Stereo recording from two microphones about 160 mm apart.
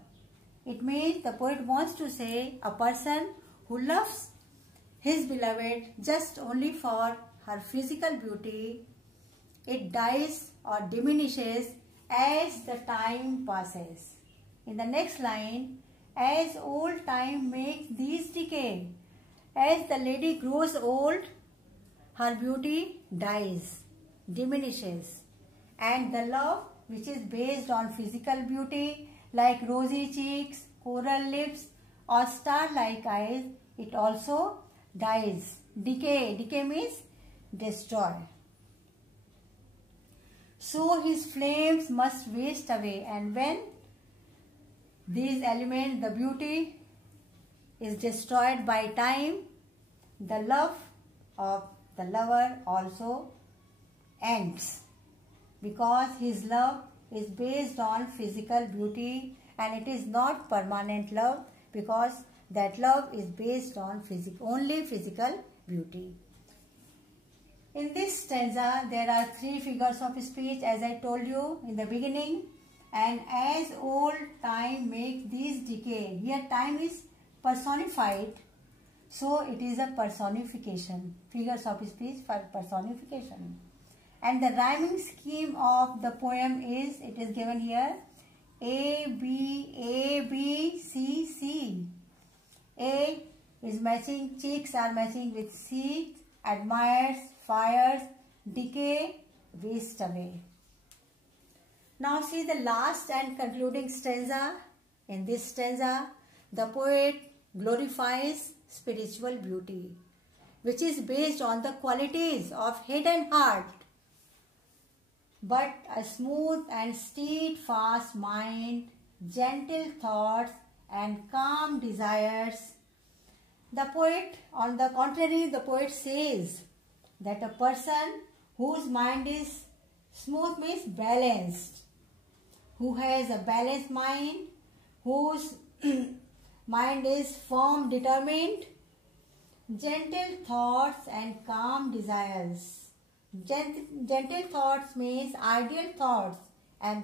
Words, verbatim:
It means the poet wants to say a person who loves his beloved just only for her physical beauty, it dies or diminishes as the time passes. In the next line, as old time makes these decay, as the lady grows old, her beauty dies, diminishes, and the love which is based on physical beauty like rosy cheeks, coral lips or star-like eyes, it also dies. Decay. Decay means destroy. So his flames must waste away, and when these elements, the beauty is destroyed by time, the love of the lover also ends, because his love is based on physical beauty and it is not permanent love, because that love is based on physic only physical beauty. In this stanza, there are three figures of speech as I told you in the beginning. And as old time makes these decay, here time is personified, so it is a personification. Figures of speech for personification. And the rhyming scheme of the poem is, it is given here, A, B, A, B, C, C. A is matching, cheeks are matching with C, admires, fires, decay, waste away. Now see the last and concluding stanza. In this stanza, the poet glorifies spiritual beauty, which is based on the qualities of head and heart. But a smooth and steadfast mind, gentle thoughts and calm desires. The poet, on the contrary, the poet says that a person whose mind is smooth means balanced, who has a balanced mind, whose mind is firm, determined, gentle thoughts and calm desires. Gent gentle thoughts means ideal thoughts and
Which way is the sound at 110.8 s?
20° right (ahead or behind).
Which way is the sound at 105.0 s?
20° right (ahead or behind).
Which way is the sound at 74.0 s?
15° right (ahead or behind).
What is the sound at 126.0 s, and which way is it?
A woman's voice, 30° right (ahead or behind).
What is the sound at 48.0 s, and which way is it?
A woman's voice, 5° right (ahead or behind).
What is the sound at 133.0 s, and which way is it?
A woman's voice, 40° right (ahead or behind).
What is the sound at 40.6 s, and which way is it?
A woman's voice, 40° right (ahead or behind).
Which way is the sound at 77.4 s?
20° right (ahead or behind).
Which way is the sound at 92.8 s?
10° right (ahead or behind).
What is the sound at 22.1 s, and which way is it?
A woman's voice, 10° right (ahead or behind).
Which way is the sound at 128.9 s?
40° right (ahead or behind).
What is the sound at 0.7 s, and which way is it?
A woman's voice, 15° right (ahead or behind).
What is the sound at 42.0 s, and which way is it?
A woman's voice, 10° right (ahead or behind).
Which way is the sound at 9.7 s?
20° right (ahead or behind).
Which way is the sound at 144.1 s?
30° right (ahead or behind).